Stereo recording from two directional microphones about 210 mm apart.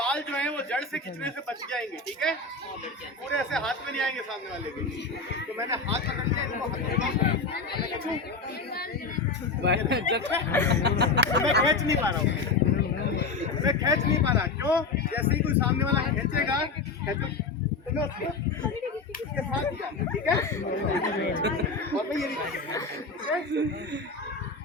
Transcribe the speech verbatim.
बाल जो है वो जड़ से खींचने से बच जाएंगे, ठीक है, पूरे ऐसे हाथ में नहीं आएंगे सामने वाले के। तो मैंने हाथ पकड़ के इनको मैं खींच नहीं पा रहा हूँ, मैं खींच नहीं पा रहा। क्यों? जैसे ही कोई सामने वाला खींचेगा तो मैं उसको उसके साथ, ठीक है, और मैं ये नहीं, ठीक है।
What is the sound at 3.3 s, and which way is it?
A man's voice, 5° left (ahead or behind).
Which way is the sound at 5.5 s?
15° right (ahead or behind).